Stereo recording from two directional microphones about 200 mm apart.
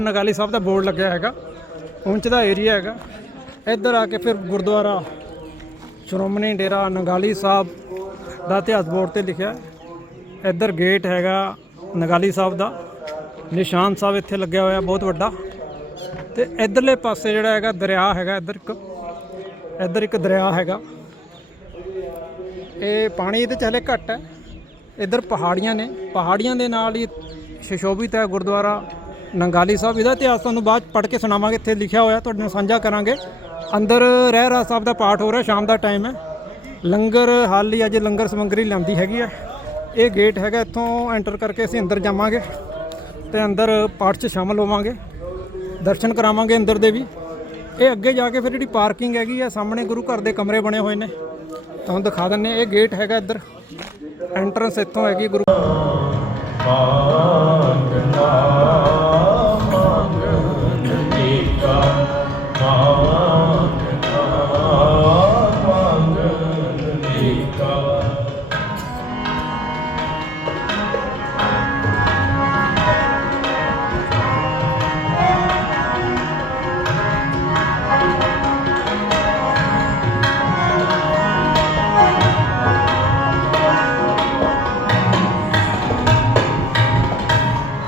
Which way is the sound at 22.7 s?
15° left (ahead or behind).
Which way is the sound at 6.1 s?
15° left (ahead or behind).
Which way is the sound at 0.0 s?
15° left (ahead or behind).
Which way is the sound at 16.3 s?
5° left (ahead or behind).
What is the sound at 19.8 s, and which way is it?
A man's voice, 15° left (ahead or behind).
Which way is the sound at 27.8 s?
10° left (ahead or behind).